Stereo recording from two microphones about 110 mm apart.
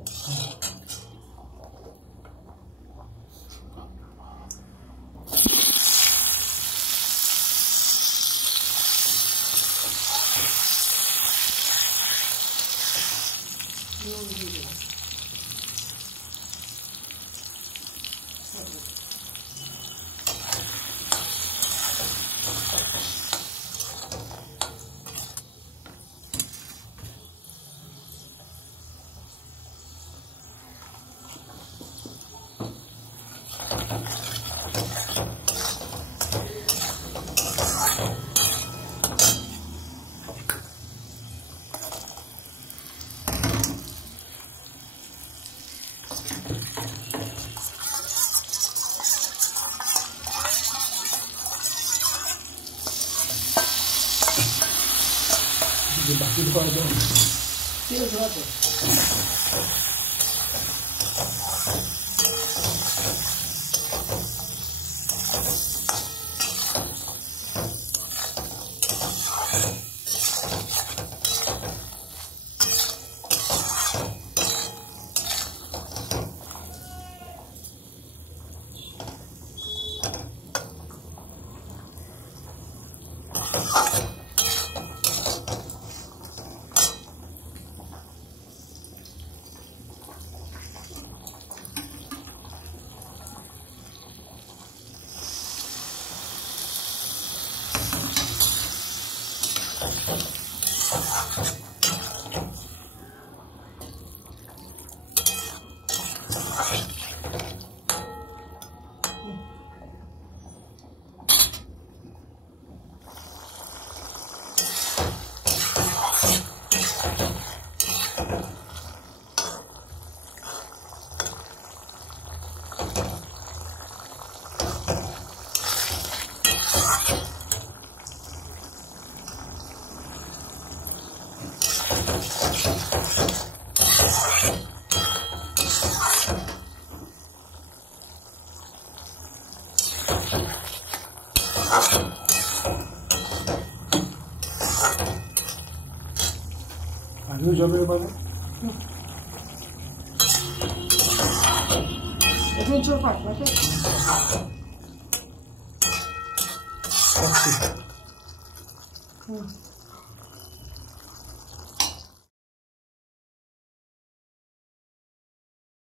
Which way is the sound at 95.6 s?
10° left (ahead or behind).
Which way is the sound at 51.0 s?
20° left (ahead or behind).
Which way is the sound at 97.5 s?
35° left (ahead or behind).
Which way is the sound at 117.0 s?
15° left (ahead or behind).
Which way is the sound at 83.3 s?
15° left (ahead or behind).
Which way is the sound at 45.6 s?
15° left (ahead or behind).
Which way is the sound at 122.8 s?
5° right (ahead or behind).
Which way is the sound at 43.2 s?
25° right (ahead or behind).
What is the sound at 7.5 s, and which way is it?
Sizzle, 35° left (ahead or behind).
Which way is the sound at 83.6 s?
35° left (ahead or behind).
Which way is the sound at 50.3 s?
10° left (ahead or behind).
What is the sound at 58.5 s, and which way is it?
Stir, 10° left (ahead or behind).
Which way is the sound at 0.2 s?
15° left (ahead or behind).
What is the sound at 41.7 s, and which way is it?
Stir, 25° left (ahead or behind).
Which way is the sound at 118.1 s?
20° left (ahead or behind).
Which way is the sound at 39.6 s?
30° left (ahead or behind).